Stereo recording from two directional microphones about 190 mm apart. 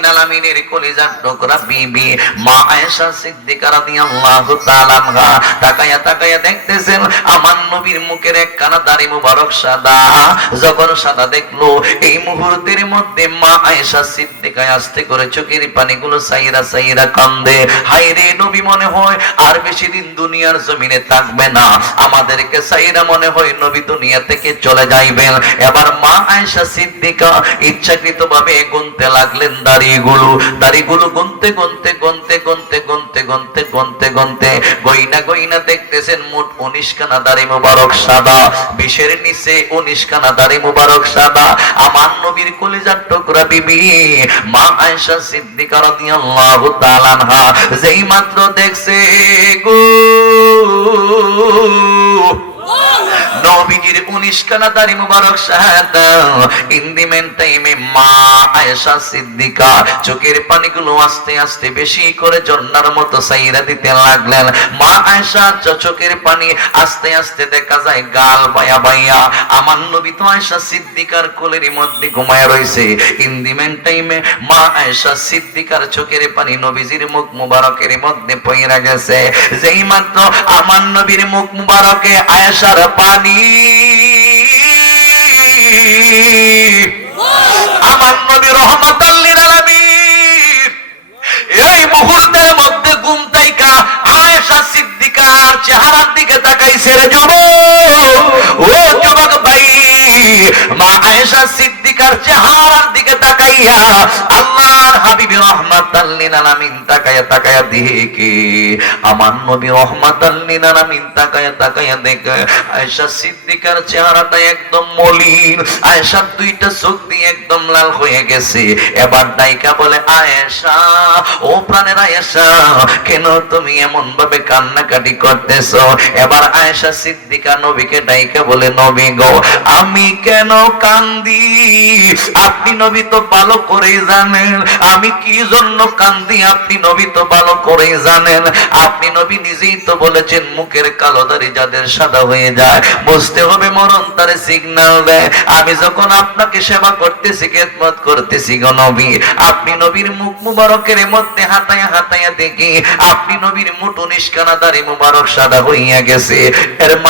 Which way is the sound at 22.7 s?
25° right (ahead or behind).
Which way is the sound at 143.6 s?
20° right (ahead or behind).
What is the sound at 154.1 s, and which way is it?
Mantra, 25° right (ahead or behind).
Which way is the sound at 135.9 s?
20° right (ahead or behind).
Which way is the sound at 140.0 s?
25° right (ahead or behind).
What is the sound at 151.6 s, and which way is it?
Mantra, 25° right (ahead or behind).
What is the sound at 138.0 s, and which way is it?
Mantra, 25° right (ahead or behind).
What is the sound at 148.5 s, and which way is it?
Mantra, 20° right (ahead or behind).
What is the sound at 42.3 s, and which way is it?
Speech, 20° right (ahead or behind).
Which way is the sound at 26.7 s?
20° right (ahead or behind).